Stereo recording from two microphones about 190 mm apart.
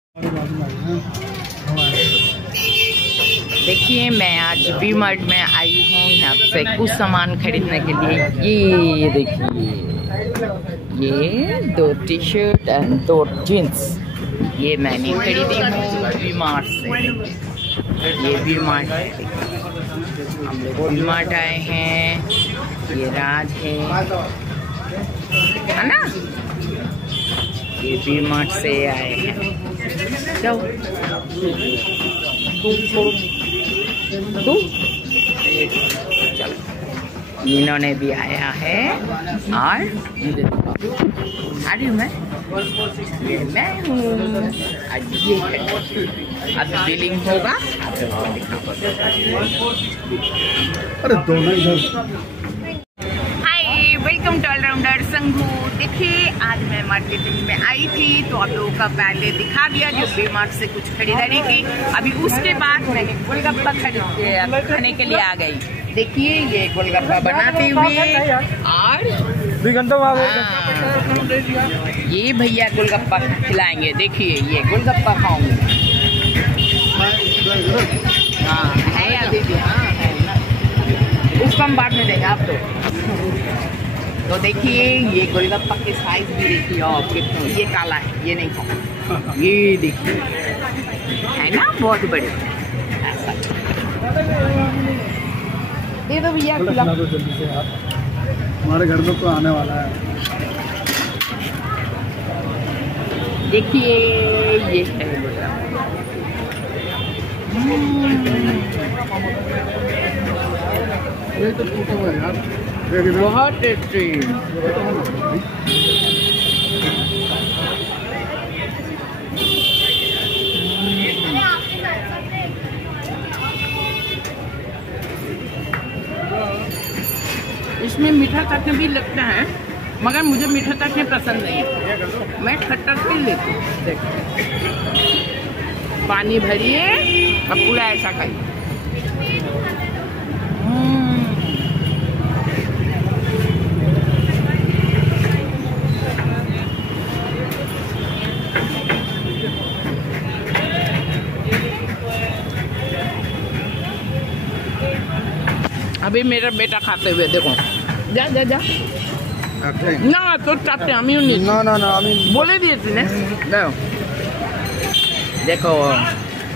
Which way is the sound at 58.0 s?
15° left (ahead or behind).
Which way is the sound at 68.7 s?
45° left (ahead or behind).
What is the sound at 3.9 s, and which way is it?
Speech, 5° left (ahead or behind).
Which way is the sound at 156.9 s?
30° left (ahead or behind).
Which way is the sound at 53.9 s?
5° left (ahead or behind).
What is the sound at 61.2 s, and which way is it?
Speech, 10° left (ahead or behind).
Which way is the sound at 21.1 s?
5° left (ahead or behind).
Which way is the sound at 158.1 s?
40° left (ahead or behind).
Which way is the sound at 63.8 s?
25° left (ahead or behind).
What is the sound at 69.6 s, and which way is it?
Speech, 25° left (ahead or behind).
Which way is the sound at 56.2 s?
5° left (ahead or behind).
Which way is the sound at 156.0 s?
60° left (ahead or behind).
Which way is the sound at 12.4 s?
25° right (ahead or behind).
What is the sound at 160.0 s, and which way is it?
Speech, 30° left (ahead or behind).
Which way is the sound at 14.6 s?
5° right (ahead or behind).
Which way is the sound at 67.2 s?
60° left (ahead or behind).